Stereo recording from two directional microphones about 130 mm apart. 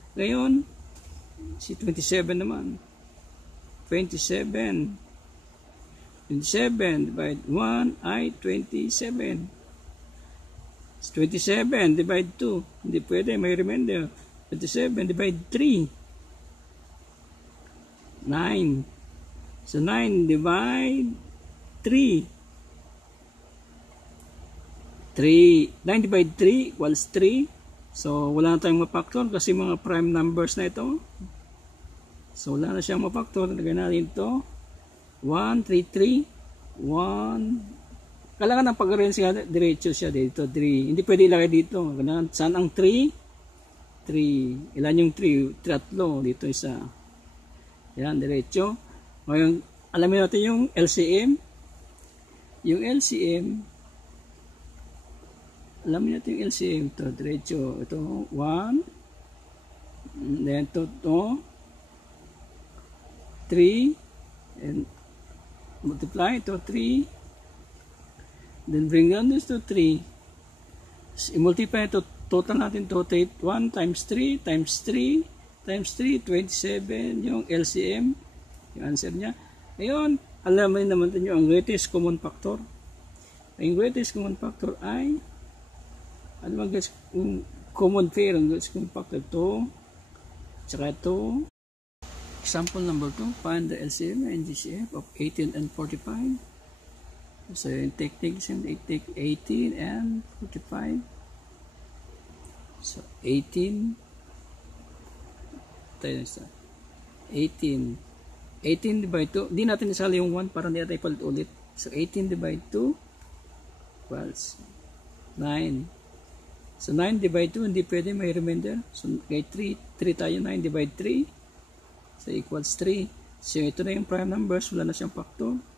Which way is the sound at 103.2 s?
5° left (ahead or behind).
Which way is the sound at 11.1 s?
10° left (ahead or behind).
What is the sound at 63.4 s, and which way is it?
Speech, 15° left (ahead or behind).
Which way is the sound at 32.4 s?
5° left (ahead or behind).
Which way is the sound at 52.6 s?
15° left (ahead or behind).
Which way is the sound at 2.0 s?
5° left (ahead or behind).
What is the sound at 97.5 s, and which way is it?
Speech, 15° left (ahead or behind).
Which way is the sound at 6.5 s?
5° left (ahead or behind).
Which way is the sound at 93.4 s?
15° left (ahead or behind).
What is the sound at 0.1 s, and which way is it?
Speech, 5° left (ahead or behind).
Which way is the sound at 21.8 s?
10° left (ahead or behind).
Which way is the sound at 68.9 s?
10° left (ahead or behind).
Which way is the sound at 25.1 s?
5° left (ahead or behind).